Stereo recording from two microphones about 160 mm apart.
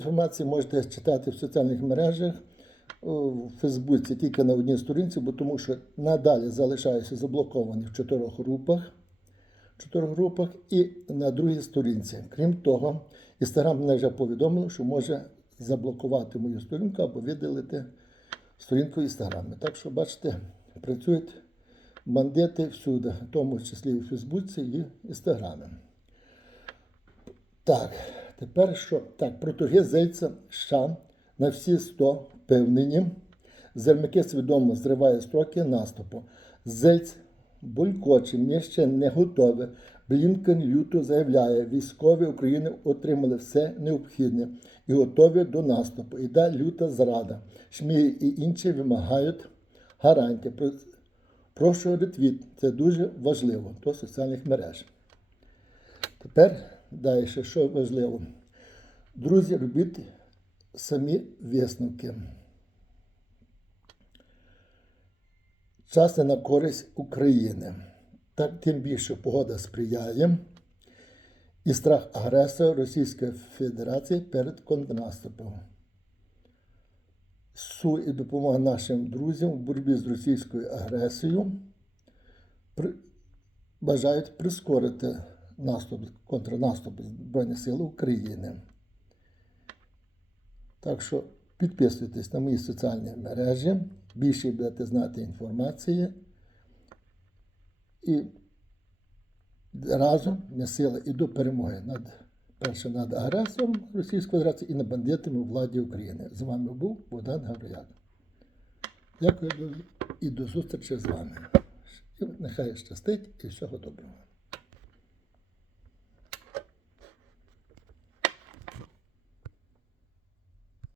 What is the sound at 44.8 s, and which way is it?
Speech, 25° left (ahead or behind).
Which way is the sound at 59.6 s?
15° right (ahead or behind).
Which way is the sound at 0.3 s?
25° left (ahead or behind).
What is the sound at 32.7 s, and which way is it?
Speech, 25° left (ahead or behind).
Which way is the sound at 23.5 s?
30° left (ahead or behind).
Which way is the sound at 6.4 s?
25° left (ahead or behind).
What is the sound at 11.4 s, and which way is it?
Speech, 25° left (ahead or behind).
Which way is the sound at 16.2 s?
25° left (ahead or behind).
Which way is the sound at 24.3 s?
25° left (ahead or behind).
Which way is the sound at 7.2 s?
15° right (ahead or behind).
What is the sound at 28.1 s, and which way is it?
Speech, 25° left (ahead or behind).